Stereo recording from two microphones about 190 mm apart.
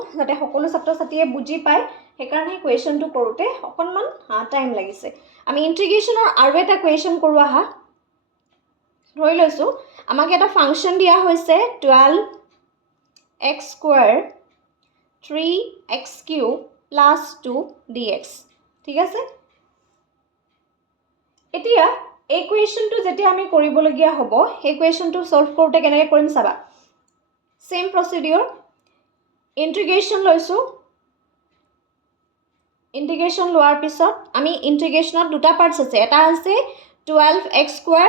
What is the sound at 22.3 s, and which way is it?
A woman's voice, 40° right (ahead or behind).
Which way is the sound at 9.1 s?
35° right (ahead or behind).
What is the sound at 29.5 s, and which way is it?
A woman's voice, 40° right (ahead or behind).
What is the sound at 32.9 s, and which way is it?
A woman's voice, 35° right (ahead or behind).